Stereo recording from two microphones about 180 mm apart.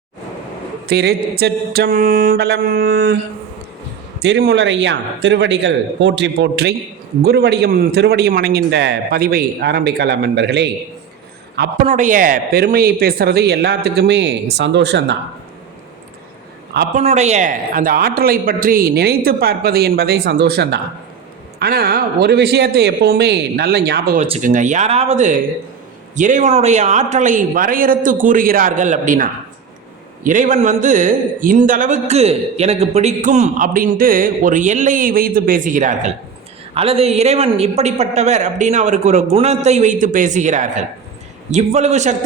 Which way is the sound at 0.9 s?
60° right (ahead or behind).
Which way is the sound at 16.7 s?
60° right (ahead or behind).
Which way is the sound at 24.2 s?
45° right (ahead or behind).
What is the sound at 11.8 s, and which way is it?
A man's voice, 40° right (ahead or behind).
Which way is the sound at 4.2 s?
65° right (ahead or behind).